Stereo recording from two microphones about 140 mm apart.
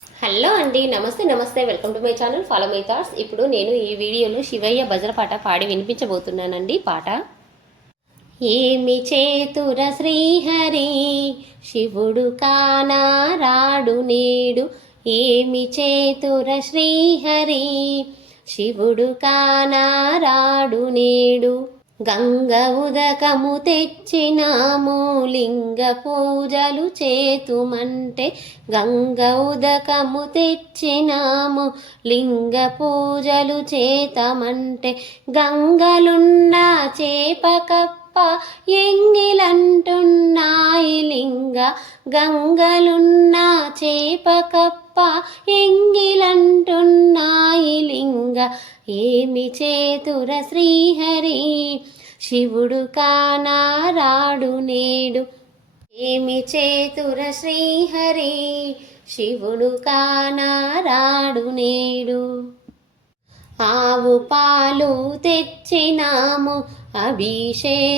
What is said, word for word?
Hello అండి, నమస్తే నమస్తే welcome to my channel follow my thoughts. ఇప్పుడు నేను ఈ వీడియోలో శివయ్య భజన పాట పాడి వినిపించబోతున్నానండి. పాట ఏమి చేతుర శ్రీహరి శివుడు కానారాడు నేడు, ఏమి చేతుర శ్రీహరి శివుడు కానారాడు నేడు. గంగ ఉదకము తెచ్చినాము లింగ పూజలు చేతుమంటే, గంగ ఉదకము తెచ్చినాము లింగ పూజలు చేతమంటే. గంగలున్న చేప కప్ప ఎంగిలంటున్నాయి లింగ, గంగలున్న చేప కప్ప ఎంగిలంటున్నాయి లింగ. ఏమి చేతుర శ్రీహరి శివుడు కానారాడు నేడు, ఏమి చేతుర శ్రీహరి శివుడు కానారాడు నేడు. ఆవు పాలు తెచ్చినాము అభిషేకం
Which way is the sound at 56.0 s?
60° right (ahead or behind).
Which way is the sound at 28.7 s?
45° right (ahead or behind).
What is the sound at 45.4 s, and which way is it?
Child singing, 45° right (ahead or behind).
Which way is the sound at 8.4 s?
55° right (ahead or behind).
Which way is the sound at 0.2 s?
60° right (ahead or behind).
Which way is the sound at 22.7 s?
45° right (ahead or behind).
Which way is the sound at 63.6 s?
50° right (ahead or behind).